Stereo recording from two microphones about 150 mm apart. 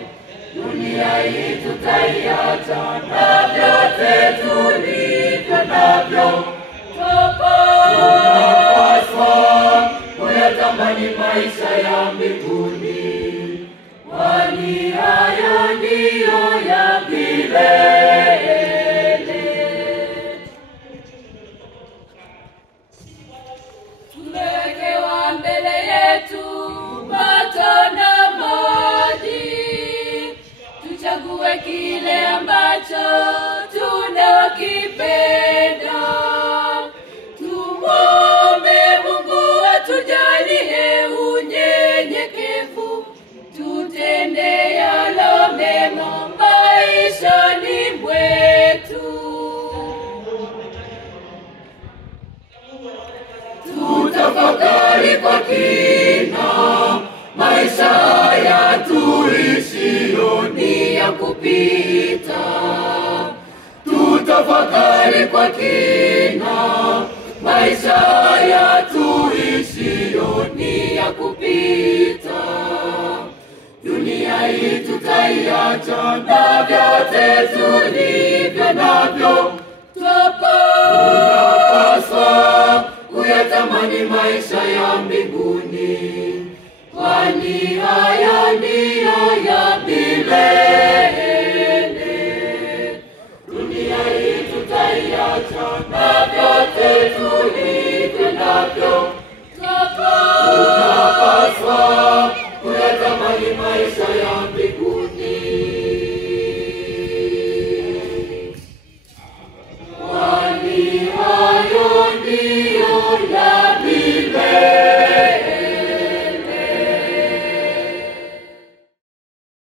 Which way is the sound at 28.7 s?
20° left (ahead or behind).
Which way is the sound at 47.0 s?
65° left (ahead or behind).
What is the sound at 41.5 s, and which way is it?
Choir, 60° left (ahead or behind).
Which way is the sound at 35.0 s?
65° left (ahead or behind).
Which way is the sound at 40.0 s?
60° left (ahead or behind).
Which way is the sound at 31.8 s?
65° left (ahead or behind).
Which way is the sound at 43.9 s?
65° left (ahead or behind).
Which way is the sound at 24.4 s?
35° left (ahead or behind).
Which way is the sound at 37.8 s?
55° left (ahead or behind).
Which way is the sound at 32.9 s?
25° left (ahead or behind).